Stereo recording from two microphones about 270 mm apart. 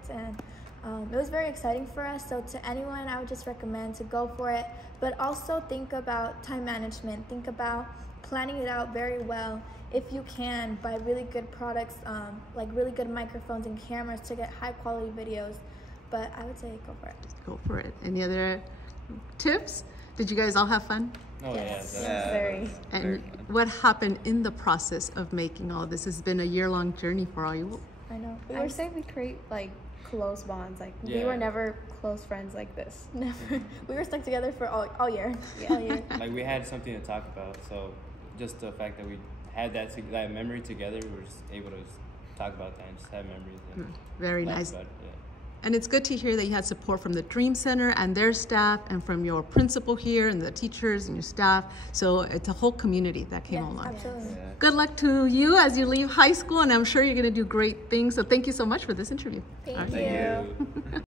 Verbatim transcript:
And um, it was very exciting for us. So to anyone, I would just recommend to go for it, but also think about time management. Think about planning it out very well. If you can, buy really good products, um, like really good microphones and cameras to get high quality videos. But I would say go for it. Just go for it. Any other tips? Did you guys all have fun? Oh, yes, yeah, yeah. Very. And very fun. What happened in the process of making all this? Has been a year-long journey for all you. I know. We were saying we create like close bonds. Like yeah. we were never close friends like this. Never. We were stuck together for all all year. Yeah, all year. Like we had something to talk about. So just the fact that we had that that memory together, we were just able to just talk about that and just have memories. And mm, very nice. About it, yeah. And it's good to hear that you had support from the Dream Center and their staff, and from your principal here and the teachers and your staff. So it's a whole community that came yes, along. Absolutely. Yeah. Good luck to you as you leave high school, and I'm sure you're going to do great things. So thank you so much for this interview. Thank All right. you. Thank you.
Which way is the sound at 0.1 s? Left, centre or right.
Centre.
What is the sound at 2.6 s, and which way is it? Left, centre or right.
Speech, centre.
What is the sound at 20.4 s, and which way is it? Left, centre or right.
A woman's voice, centre.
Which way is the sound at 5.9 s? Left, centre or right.
Centre.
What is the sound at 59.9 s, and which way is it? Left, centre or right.
Speech, centre.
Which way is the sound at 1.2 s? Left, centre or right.
Centre.